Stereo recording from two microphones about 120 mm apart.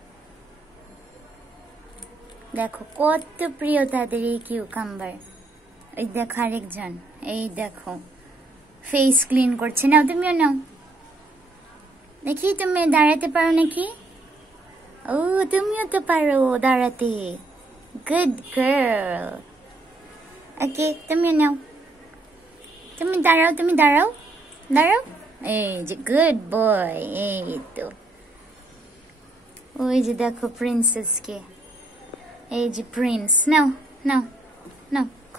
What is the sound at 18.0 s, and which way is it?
A woman's voice, 15° right (ahead or behind).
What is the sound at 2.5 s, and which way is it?
A woman's voice, 15° right (ahead or behind).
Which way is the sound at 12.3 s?
15° right (ahead or behind).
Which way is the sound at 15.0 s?
15° right (ahead or behind).